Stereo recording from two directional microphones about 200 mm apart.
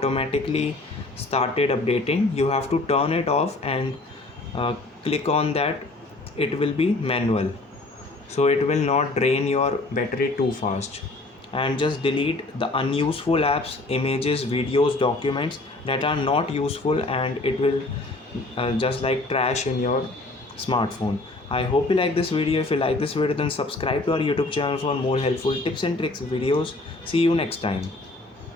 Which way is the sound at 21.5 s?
25° left (ahead or behind).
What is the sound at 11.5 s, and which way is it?
Speech, 25° left (ahead or behind).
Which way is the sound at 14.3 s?
30° left (ahead or behind).